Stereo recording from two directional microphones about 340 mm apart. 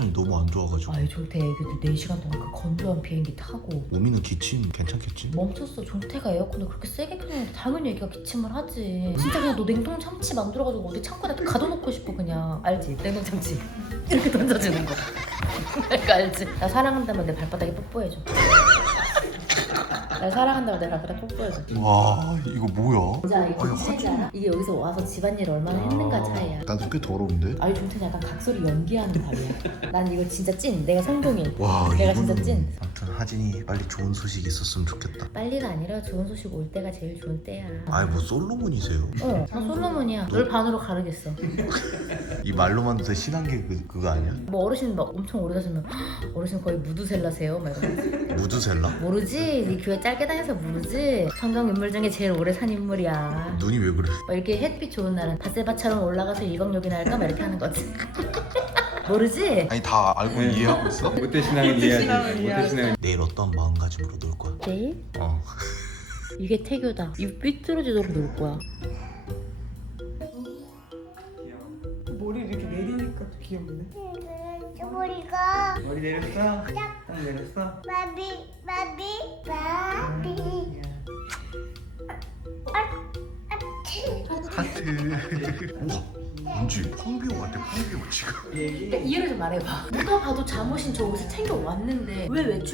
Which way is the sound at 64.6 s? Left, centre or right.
Centre.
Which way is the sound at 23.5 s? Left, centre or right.
Centre.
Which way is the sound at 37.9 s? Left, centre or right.
Centre.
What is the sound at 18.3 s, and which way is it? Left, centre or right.
Neigh, centre.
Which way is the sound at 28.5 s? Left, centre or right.
Centre.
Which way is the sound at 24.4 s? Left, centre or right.
Right.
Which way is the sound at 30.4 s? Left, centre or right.
Centre.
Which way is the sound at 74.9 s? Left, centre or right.
Centre.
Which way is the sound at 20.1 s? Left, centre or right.
Centre.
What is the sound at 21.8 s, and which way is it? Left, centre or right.
Speech, centre.